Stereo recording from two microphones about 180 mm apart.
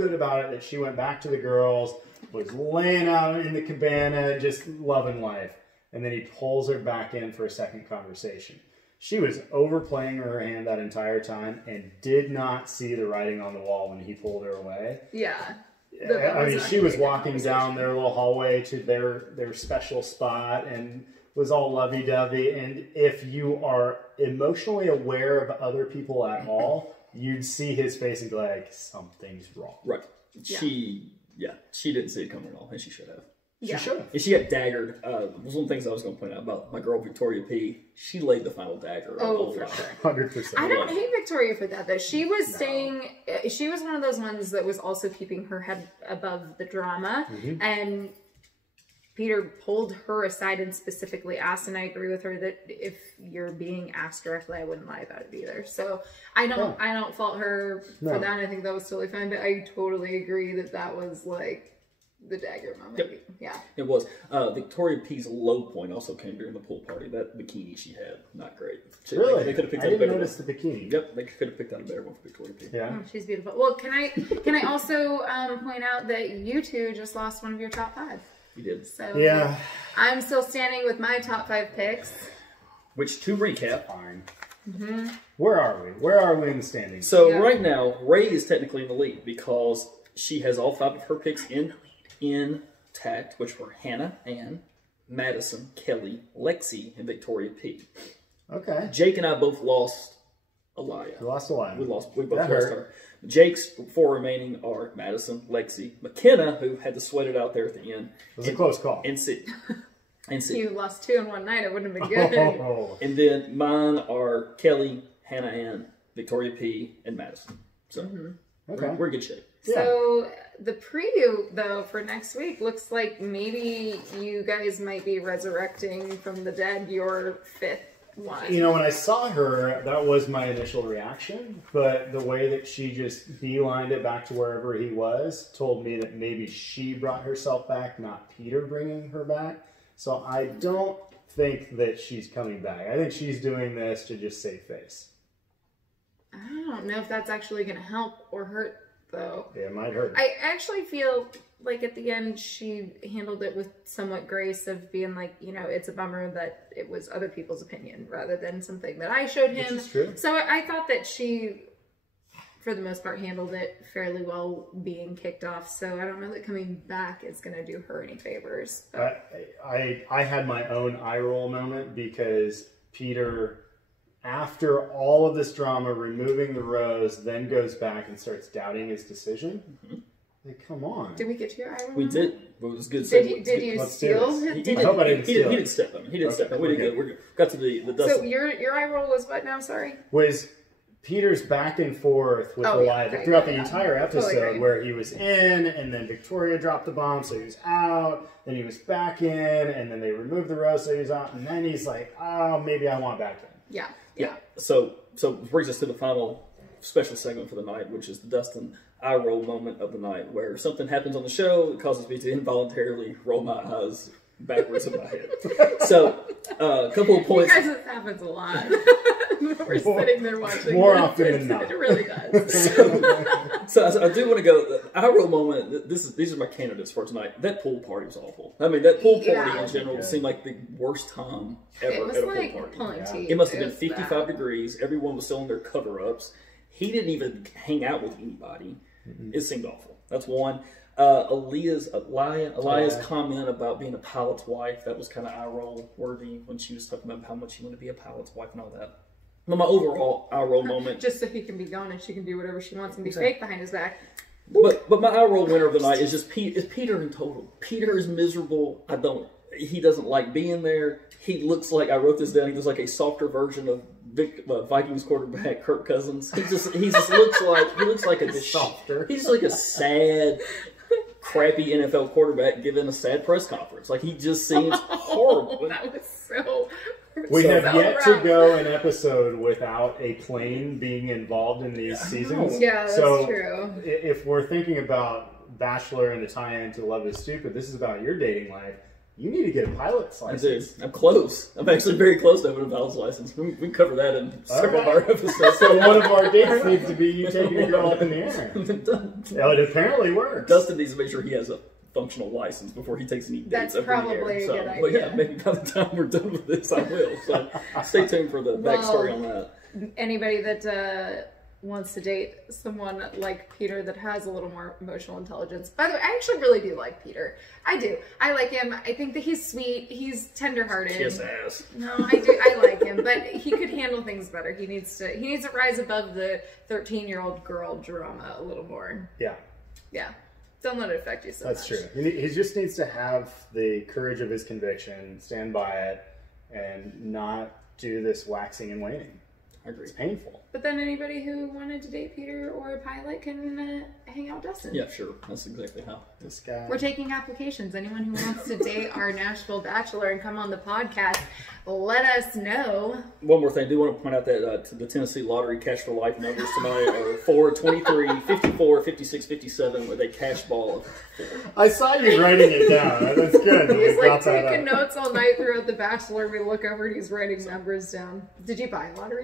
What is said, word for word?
about it that she went back to the girls, was laying out in the cabana, just loving life. And then he pulls her back in for a second conversation. She was overplaying her hand that entire time and did not see the writing on the wall when he pulled her away. Yeah. yeah I mean, she was walking down their little hallway to their, their special spot and was all lovey-dovey. And if you are emotionally aware of other people at all, you'd see his face and be like, something's wrong. Right. Yeah. She, yeah, she didn't see it coming at all, and she should have. She yeah. should have. And she got daggered. Uh, one of the things I was going to point out about my girl Victoria P. She laid the final dagger. Oh, for sure. one hundred percent. I don't hate Victoria for that, though. She was no. staying, she was one of those ones that was also keeping her head above the drama. Mm-hmm. And Peter pulled her aside and specifically asked, and I agree with her that if you're being asked directly, I wouldn't lie about it either. So I don't, no. I don't fault her no. for that. I think that was totally fine, but I totally agree that that was like the dagger moment. Yep. Yeah, it was. Uh, Victoria P's low point also came during the pool party. That bikini she had, not great. She, really? They, they could have picked I out didn't a better notice one. The bikini. Yep, they could have picked out a better one for Victoria P. Yeah, oh, she's beautiful. Well, can I can I also um, point out that you two just lost one of your top five. You did. So yeah, I'm still standing with my top five picks. Which, to recap, fine. Mm-hmm. Where are we? Where are we in the standings? So yeah. right now, Ray is technically in the lead because she has all five of her picks in intact, which were Hannah, Ann, Madison, Kelly, Lexi, and Victoria P. Okay. Jake and I both lost Aliyah. We lost Aliyah. We lost. We both that lost hurt. her. Jake's four remaining are Madison, Lexi, McKenna, who had to sweat it out there at the end. It was and, a close call. And Sid. And Sid. You lost two in one night. It wouldn't have been good. Oh. And then mine are Kelly, Hannah Ann, Victoria P, and Madison. So mm-hmm. okay. we're, we're in good shape. Yeah. So the preview, though, for next week looks like maybe you guys might be resurrecting from the dead your fifth one. You know, when I saw her, that was my initial reaction, but the way that she just beelined it back to wherever he was told me that maybe she brought herself back, not Peter bringing her back. So I don't think that she's coming back. I think she's doing this to just save face. I don't know if that's actually going to help or hurt, though. Yeah, it might hurt. I actually feel like at the end she handled it with somewhat grace of being like, you know, it's a bummer that it was other people's opinion rather than something that I showed him. Which is true. So I thought that she, for the most part, handled it fairly well being kicked off. So I don't know that coming back is going to do her any favors. But. I, I, I had my own eye roll moment because Peter, after all of this drama, removing the rose, then goes back and starts doubting his decision. Mm-hmm. Like, come on. Did we get to your eye roll? We did. It was good. Did you, did you steal? He, he I hope I didn't he, steal. He, he didn't step on me. He didn't okay. step on me. We didn't get, we got to the, the dust. So your, your eye roll was what now? Sorry? Was Peter's back and forth with oh, Eliza yeah, throughout the yeah. entire episode, totally where he was in, and then Victoria dropped the bomb, so he was out, then he was back in, and then they removed the rose, so he was out, and then he's like, oh, maybe I want back in. Yeah. Yeah. yeah. So, so brings us to the final special segment for the night, which is the Dustin eye roll moment of the night, where something happens on the show that causes me to involuntarily roll my eyes backwards in my head. So, uh, a couple of points. You guys, this happens a lot. We're more, sitting there watching. More this. often than not. It really does. so, so I do want to go. Eye roll moment. This is these are my candidates for tonight. That pool party was awful. I mean, that pool party yeah. in general yeah. seemed like the worst time ever it was at a like pool party. Yeah. It must have been fifty-five bad. degrees. Everyone was still in their cover-ups. He didn't even hang out with anybody. Mm-hmm. It seemed awful. That's one. Uh, Aaliyah's, Aliyah, Aliyah's yeah. comment about being a pilot's wife, that was kind of eye roll worthy when she was talking about how much she wanted to be a pilot's wife and all that. But my overall eye roll moment. Just so he can be gone and she can do whatever she wants and be exactly. fake behind his back. But but my eye roll winner of the night is just Pete, is Peter in total. Peter is miserable. I don't, he doesn't like being there. He looks like, I wrote this down, he looks like a softer version of Vic, uh, Vikings quarterback Kirk Cousins. He just, he just looks like, he looks like a softer. He's like a sad, crappy N F L quarterback giving a sad press conference. Like, he just seems horrible. Oh, that was so... We so have yet to go an episode without a plane being involved in these seasons. Yeah, that's so true. If we're thinking about Bachelor and the tie-in to Love is Stupid, this is about your dating life. You need to get a pilot's license. I do. I'm close. I'm actually very close to having a pilot's license. We can cover that in several right. of our episodes. So one of our dates needs to be you taking a girl up in the air. It apparently works. Dustin needs to make sure he has a functional license before he takes any dates up in the air. That's probably a good idea. But yeah, maybe by the time we're done with this, I will. So stay tuned for the well, backstory on that. Anybody that uh, wants to date someone like Peter that has a little more emotional intelligence. By the way, I actually really do like Peter. I do. I like him. I think that he's sweet. He's tenderhearted. Kiss ass. No, I do. I like him, but he could handle things better. He needs to. He needs to rise above the thirteen-year-old girl drama a little more. Yeah. Yeah. Don't let it affect you so That's much. That's true. He just needs to have the courage of his conviction, stand by it, and not do this waxing and waning. I agree. It's painful. But then anybody who wanted to date Peter or a pilot can uh, hang out with Dustin. Yeah, sure. That's exactly how. This guy. We're taking applications. Anyone who wants to date our Nashville Bachelor and come on the podcast, let us know. One more thing. I do want to point out that uh, the Tennessee Lottery Cash for Life numbers tonight are four, twenty-three, fifty-four, fifty-six, fifty-seven with a cash ball of four. I saw you writing it down. That's good. He's like taking notes all night throughout The Bachelor. We look over and he's writing numbers down. Did you buy a lottery?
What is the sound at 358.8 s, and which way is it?
A woman's voice, 10° right (ahead or behind).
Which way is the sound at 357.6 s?
5° left (ahead or behind).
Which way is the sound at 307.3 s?
20° left (ahead or behind).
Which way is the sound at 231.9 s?
5° left (ahead or behind).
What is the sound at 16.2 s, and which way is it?
Speech, 20° left (ahead or behind).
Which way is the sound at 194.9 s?
20° left (ahead or behind).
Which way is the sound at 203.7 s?
5° left (ahead or behind).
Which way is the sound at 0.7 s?
15° left (ahead or behind).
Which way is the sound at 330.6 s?
10° left (ahead or behind).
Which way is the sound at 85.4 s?
20° left (ahead or behind).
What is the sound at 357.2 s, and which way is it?
Speech, 10° right (ahead or behind).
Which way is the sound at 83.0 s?
10° right (ahead or behind).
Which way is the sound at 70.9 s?
10° right (ahead or behind).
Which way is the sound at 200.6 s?
15° left (ahead or behind).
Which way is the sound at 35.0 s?
10° right (ahead or behind).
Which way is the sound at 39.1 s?
5° left (ahead or behind).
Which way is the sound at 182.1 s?
10° right (ahead or behind).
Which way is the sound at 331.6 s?
20° left (ahead or behind).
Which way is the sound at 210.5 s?
10° right (ahead or behind).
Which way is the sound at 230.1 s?
10° right (ahead or behind).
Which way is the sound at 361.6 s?
20° left (ahead or behind).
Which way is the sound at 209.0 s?
10° right (ahead or behind).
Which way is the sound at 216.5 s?
10° right (ahead or behind).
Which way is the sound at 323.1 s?
10° left (ahead or behind).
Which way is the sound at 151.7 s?
5° left (ahead or behind).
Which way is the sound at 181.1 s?
5° left (ahead or behind).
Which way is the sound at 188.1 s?
5° left (ahead or behind).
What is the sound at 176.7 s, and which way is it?
Speech, 15° left (ahead or behind).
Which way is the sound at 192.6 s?
5° left (ahead or behind).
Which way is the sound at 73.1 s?
5° left (ahead or behind).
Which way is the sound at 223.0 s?
10° left (ahead or behind).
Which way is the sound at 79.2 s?
25° left (ahead or behind).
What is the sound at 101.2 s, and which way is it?
Speech, 20° left (ahead or behind).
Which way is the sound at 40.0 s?
25° left (ahead or behind).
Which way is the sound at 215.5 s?
20° left (ahead or behind).